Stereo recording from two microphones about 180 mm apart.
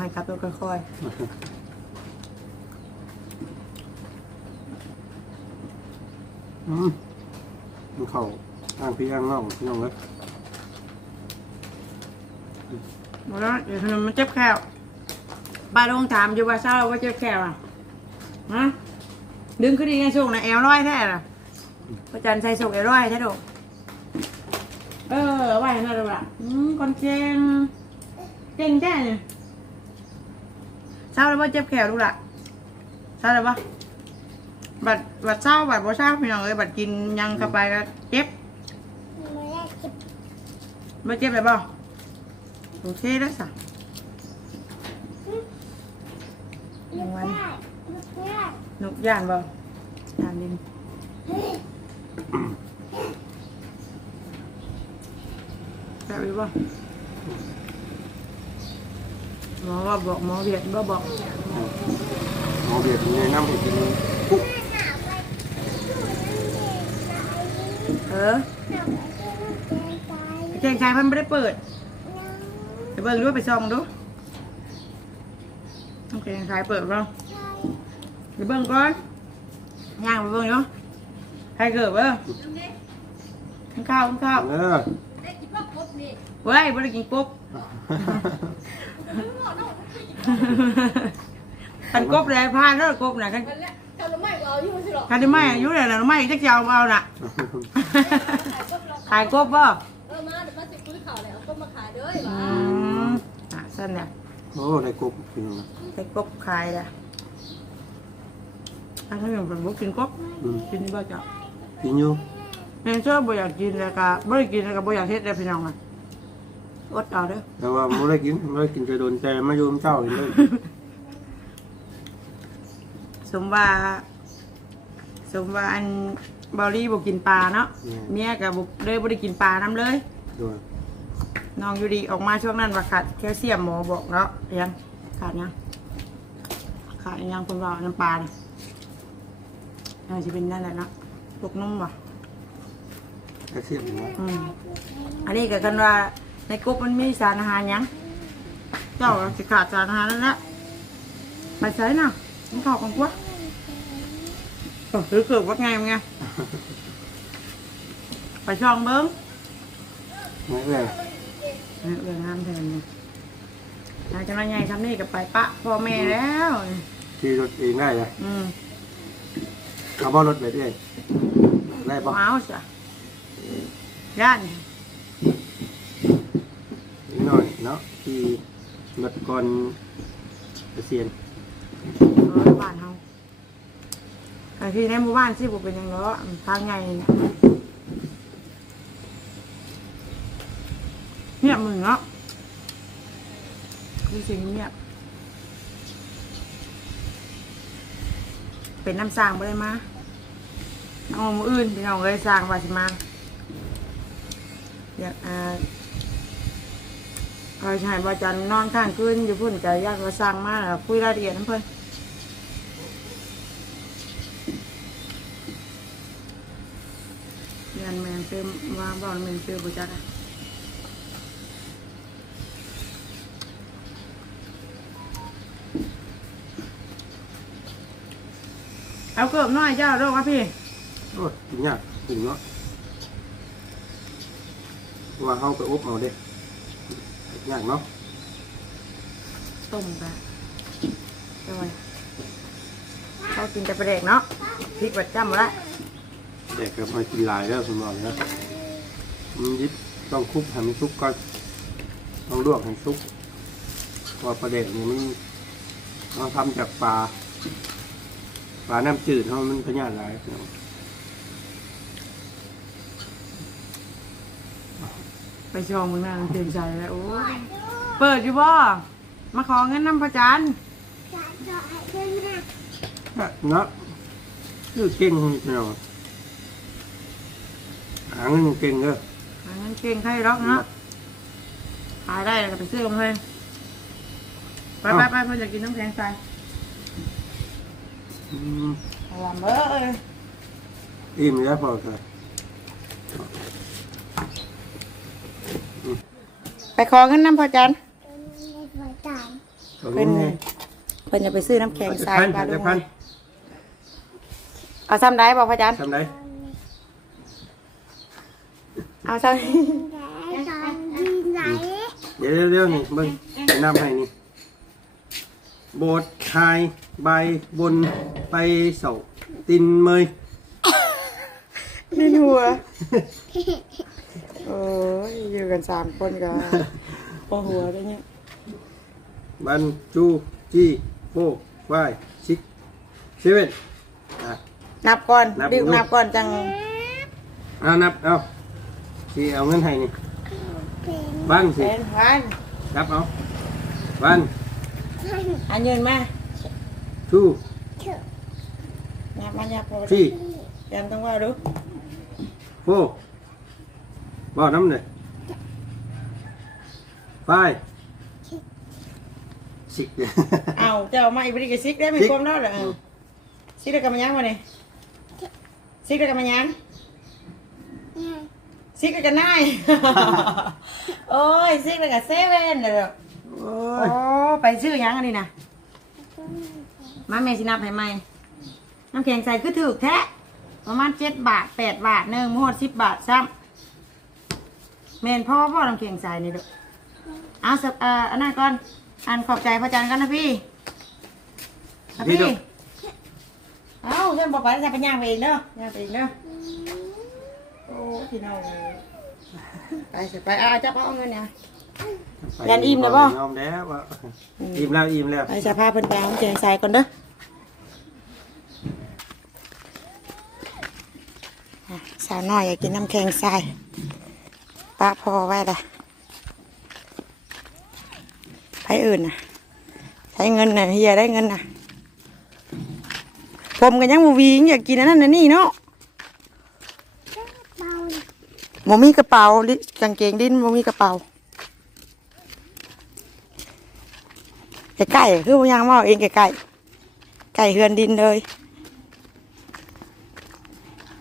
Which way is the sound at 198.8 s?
10° left (ahead or behind).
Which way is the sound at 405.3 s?
45° left (ahead or behind).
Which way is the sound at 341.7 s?
50° left (ahead or behind).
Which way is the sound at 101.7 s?
25° left (ahead or behind).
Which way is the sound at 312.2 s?
15° right (ahead or behind).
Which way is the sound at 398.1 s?
60° left (ahead or behind).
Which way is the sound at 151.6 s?
10° left (ahead or behind).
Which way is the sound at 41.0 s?
5° left (ahead or behind).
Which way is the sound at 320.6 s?
25° left (ahead or behind).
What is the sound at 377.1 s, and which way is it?
Speech, 5° left (ahead or behind).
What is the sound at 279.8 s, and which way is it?
Speech, 5° left (ahead or behind).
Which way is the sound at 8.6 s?
15° right (ahead or behind).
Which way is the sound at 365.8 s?
45° left (ahead or behind).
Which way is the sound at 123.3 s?
5° left (ahead or behind).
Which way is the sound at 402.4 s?
35° left (ahead or behind).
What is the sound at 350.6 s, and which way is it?
A woman's voice, 40° left (ahead or behind).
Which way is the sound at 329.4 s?
15° right (ahead or behind).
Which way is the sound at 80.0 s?
5° left (ahead or behind).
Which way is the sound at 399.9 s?
60° left (ahead or behind).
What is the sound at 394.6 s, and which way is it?
A woman's voice, 40° left (ahead or behind).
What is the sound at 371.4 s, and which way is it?
A woman's voice, 35° left (ahead or behind).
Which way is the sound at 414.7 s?
10° right (ahead or behind).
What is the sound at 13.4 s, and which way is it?
Speech, 5° left (ahead or behind).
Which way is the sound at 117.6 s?
15° right (ahead or behind).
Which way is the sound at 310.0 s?
5° right (ahead or behind).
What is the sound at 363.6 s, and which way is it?
A woman's voice, 40° left (ahead or behind).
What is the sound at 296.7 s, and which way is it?
Speech, 5° right (ahead or behind).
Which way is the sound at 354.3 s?
15° right (ahead or behind).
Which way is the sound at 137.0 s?
5° left (ahead or behind).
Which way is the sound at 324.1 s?
15° left (ahead or behind).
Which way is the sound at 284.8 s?
10° left (ahead or behind).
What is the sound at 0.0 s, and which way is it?
Speech, 10° left (ahead or behind).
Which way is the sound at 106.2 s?
10° left (ahead or behind).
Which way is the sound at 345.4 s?
25° left (ahead or behind).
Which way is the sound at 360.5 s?
45° left (ahead or behind).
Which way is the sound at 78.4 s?
5° left (ahead or behind).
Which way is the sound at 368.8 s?
40° left (ahead or behind).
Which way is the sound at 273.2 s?
10° right (ahead or behind).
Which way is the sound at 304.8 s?
10° right (ahead or behind).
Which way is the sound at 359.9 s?
15° right (ahead or behind).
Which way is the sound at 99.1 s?
10° left (ahead or behind).